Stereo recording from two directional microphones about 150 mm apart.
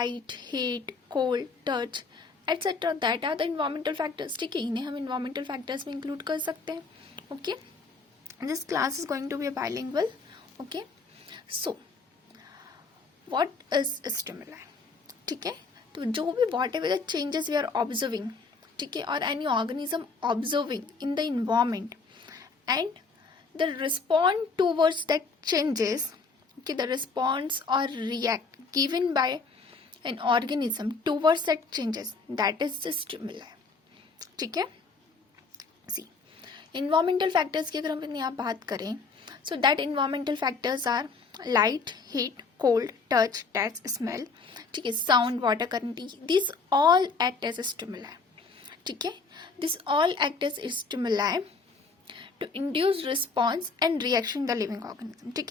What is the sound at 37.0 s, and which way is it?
A woman's voice, 30° right (ahead or behind).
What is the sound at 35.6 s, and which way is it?
Biting, 25° right (ahead or behind).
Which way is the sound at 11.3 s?
35° right (ahead or behind).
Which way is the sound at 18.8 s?
30° right (ahead or behind).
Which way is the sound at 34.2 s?
25° right (ahead or behind).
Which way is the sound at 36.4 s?
30° right (ahead or behind).